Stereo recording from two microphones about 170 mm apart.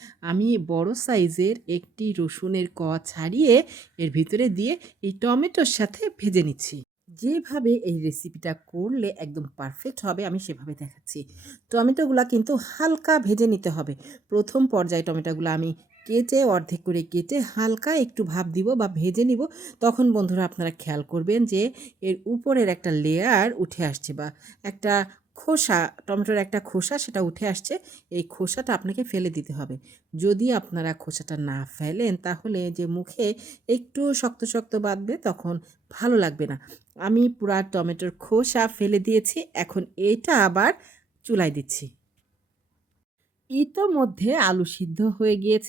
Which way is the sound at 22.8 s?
15° right (ahead or behind).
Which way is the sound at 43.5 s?
10° right (ahead or behind).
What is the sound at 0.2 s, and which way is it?
Speech, 20° right (ahead or behind).